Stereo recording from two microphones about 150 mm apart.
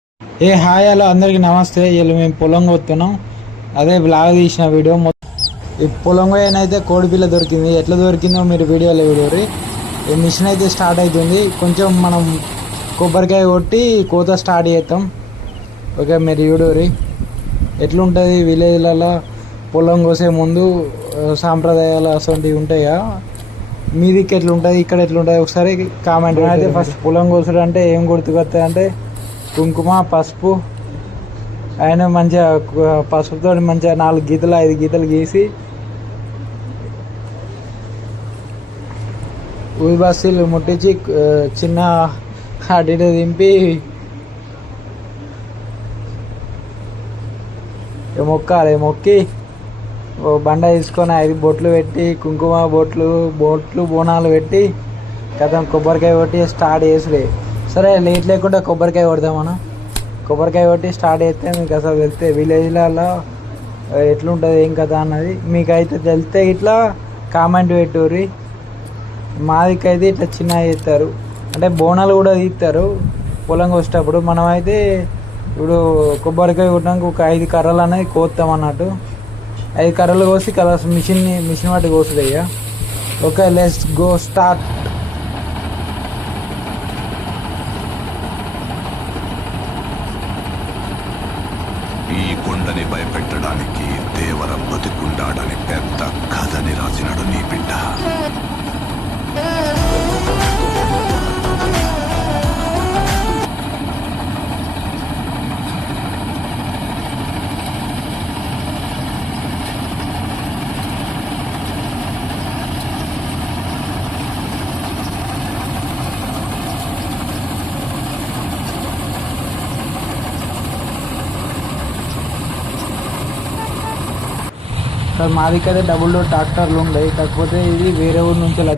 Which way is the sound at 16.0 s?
20° left (ahead or behind).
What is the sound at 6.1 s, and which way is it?
Speech, 30° left (ahead or behind).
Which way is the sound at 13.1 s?
20° left (ahead or behind).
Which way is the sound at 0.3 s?
55° left (ahead or behind).